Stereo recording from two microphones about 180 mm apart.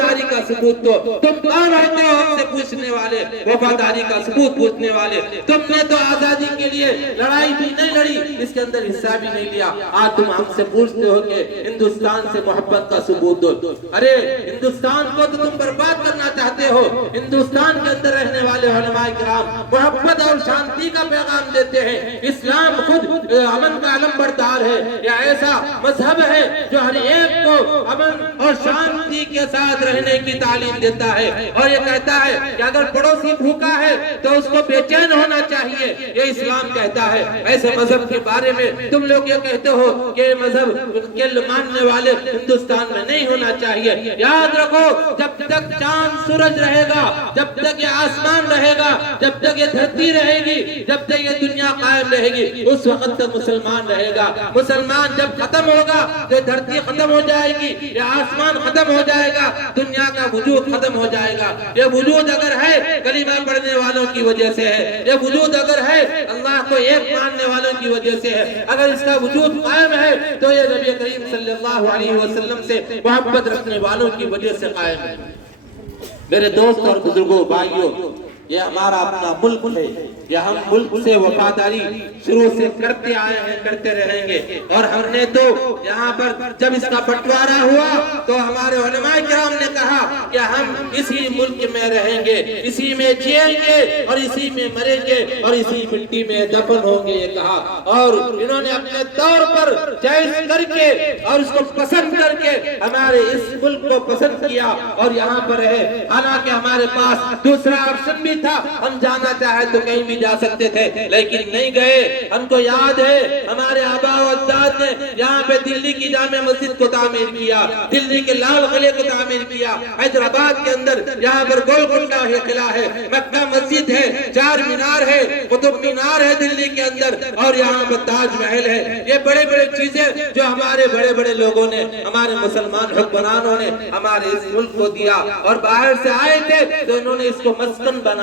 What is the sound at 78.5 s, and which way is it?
A man's voice, 20° left (ahead or behind).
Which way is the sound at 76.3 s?
55° left (ahead or behind).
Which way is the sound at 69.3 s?
65° left (ahead or behind).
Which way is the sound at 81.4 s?
55° left (ahead or behind).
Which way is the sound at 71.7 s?
65° left (ahead or behind).